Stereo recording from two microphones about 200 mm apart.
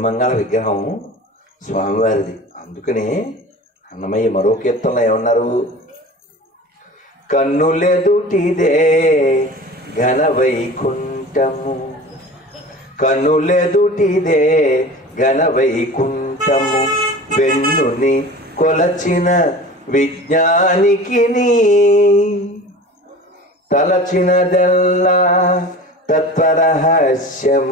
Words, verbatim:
మంగళ విగ్రహం స్వామివారిది. అందుకనే అన్నమయ్య మరో కీర్తనలో ఏమన్నారు? కన్నులెదుటిదే ఘన వైకుంఠము, కన్నులెదుటిదే ఘన వైకుంఠము, వెన్నుని కొలచిన విజ్ఞానికి తలచినదెల్లా తత్వరహస్యము.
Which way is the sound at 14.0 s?
40° left (ahead or behind).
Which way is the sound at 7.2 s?
40° left (ahead or behind).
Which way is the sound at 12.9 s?
40° left (ahead or behind).